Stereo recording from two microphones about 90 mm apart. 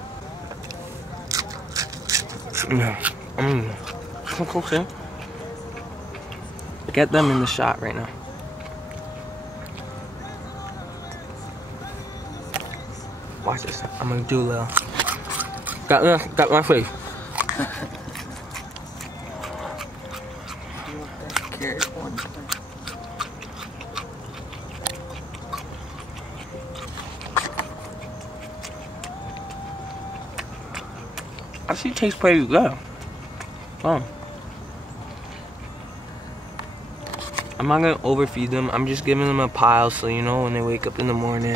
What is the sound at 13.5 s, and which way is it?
Speech, 30° right (ahead or behind).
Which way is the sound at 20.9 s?
5° right (ahead or behind).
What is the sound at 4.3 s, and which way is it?
Speech, centre (ahead or behind).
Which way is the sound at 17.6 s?
20° left (ahead or behind).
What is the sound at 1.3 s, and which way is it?
Rub, 40° right (ahead or behind).